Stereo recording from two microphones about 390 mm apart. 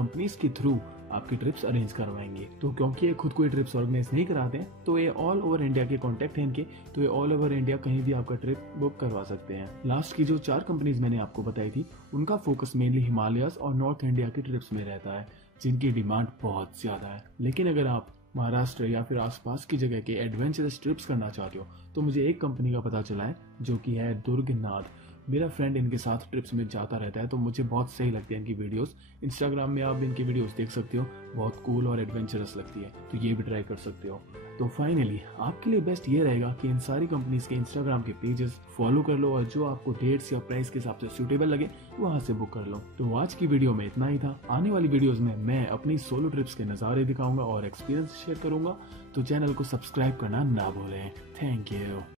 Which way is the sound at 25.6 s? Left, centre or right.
Centre.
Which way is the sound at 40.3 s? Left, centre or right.
Centre.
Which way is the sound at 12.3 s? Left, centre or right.
Centre.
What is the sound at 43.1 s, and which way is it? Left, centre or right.
Speech, centre.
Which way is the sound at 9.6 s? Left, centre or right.
Centre.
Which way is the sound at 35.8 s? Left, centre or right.
Centre.